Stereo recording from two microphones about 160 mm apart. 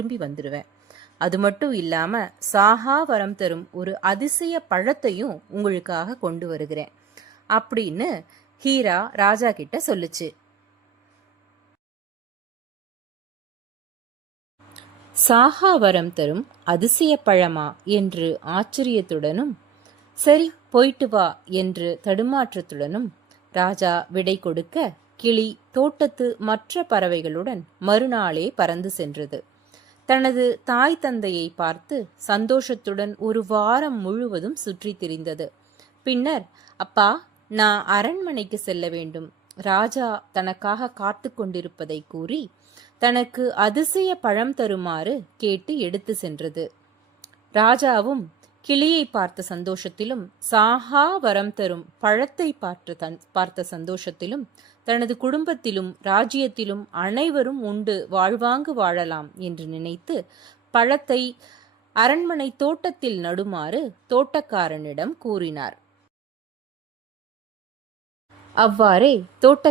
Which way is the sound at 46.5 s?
25° right (ahead or behind).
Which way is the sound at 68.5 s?
35° right (ahead or behind).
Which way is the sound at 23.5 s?
25° right (ahead or behind).